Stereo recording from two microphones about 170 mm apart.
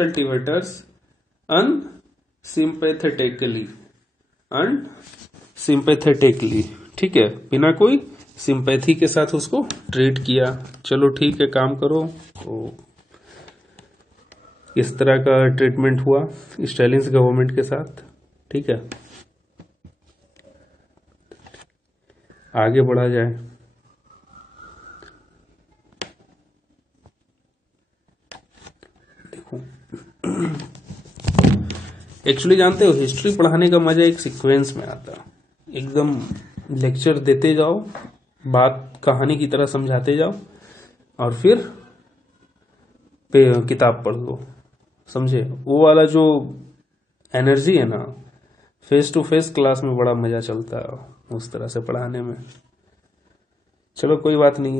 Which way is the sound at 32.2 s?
Centre (ahead or behind).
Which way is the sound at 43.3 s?
20° left (ahead or behind).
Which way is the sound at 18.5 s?
5° left (ahead or behind).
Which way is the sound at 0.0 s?
15° left (ahead or behind).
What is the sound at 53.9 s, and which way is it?
Speech, 20° left (ahead or behind).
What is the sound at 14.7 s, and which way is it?
Speech, 5° left (ahead or behind).